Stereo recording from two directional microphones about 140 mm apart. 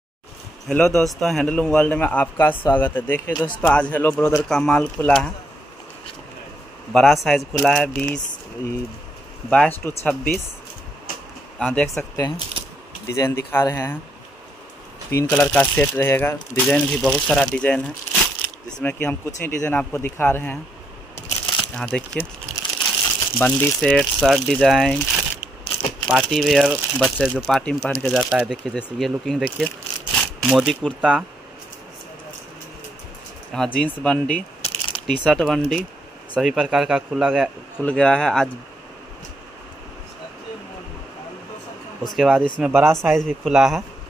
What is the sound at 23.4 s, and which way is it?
Speech, 10° left (ahead or behind).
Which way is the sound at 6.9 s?
Centre (ahead or behind).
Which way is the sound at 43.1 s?
Centre (ahead or behind).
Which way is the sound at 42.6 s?
15° right (ahead or behind).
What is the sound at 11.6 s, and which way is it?
Speech, centre (ahead or behind).